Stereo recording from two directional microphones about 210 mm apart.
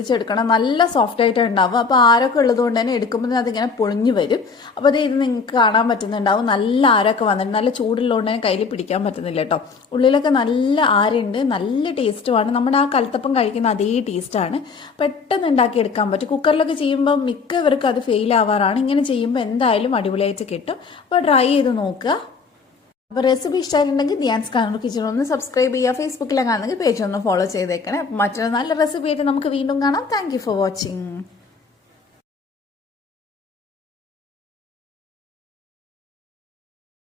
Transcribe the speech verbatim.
എടുക്കണം. നല്ല സോഫ്റ്റ് ആയിട്ട് ഉണ്ടാവും. അപ്പോൾ ആരൊക്കെ ഉള്ളത് കൊണ്ട് തന്നെ എടുക്കുമ്പോൾ അതിങ്ങനെ പൊളിഞ്ഞു വരും. അപ്പോൾ അത് ഇത് നിങ്ങൾക്ക് കാണാൻ പറ്റുന്നുണ്ടാവും. നല്ല ആരൊക്കെ വന്നിട്ട് നല്ല ചൂടുള്ളതുകൊണ്ട് തന്നെ കയ്യിൽ പിടിക്കാൻ പറ്റുന്നില്ല കേട്ടോ. ഉള്ളിലൊക്കെ നല്ല ആരുണ്ട്, നല്ല ടേസ്റ്റുമാണ്. നമ്മുടെ ആ കൽത്തപ്പം കഴിക്കുന്ന അതേ ടേസ്റ്റാണ്. പെട്ടെന്ന് ഉണ്ടാക്കിയെടുക്കാൻ പറ്റും. കുക്കറിലൊക്കെ ചെയ്യുമ്പോൾ മിക്കവർക്കും അത് ഫെയിൽ ആവാറാണ്. ഇങ്ങനെ ചെയ്യുമ്പോൾ എന്തായാലും അടിപൊളിയായിട്ട് കിട്ടും. അപ്പോൾ ട്രൈ ചെയ്ത് നോക്കുക. അപ്പോൾ റെസിപ്പി ഇഷ്ടമായിട്ടുണ്ടെങ്കിൽ ധ്യാൻസ് കാണുന്ന കിച്ചൺ ഒന്ന് സബ്സ്ക്രൈബ് ചെയ്യുക. ഫേസ്ബുക്കിലെ കാണുന്നെങ്കിൽ പേജ് ഒന്ന് ഫോളോ ചെയ്തേക്കണേ. മറ്റൊരു നല്ല റെസിപ്പി ആയിട്ട് നമുക്ക് വീണ്ടും കാണാം. Thank you for watching.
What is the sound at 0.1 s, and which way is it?
A woman's voice, 20° left (ahead or behind).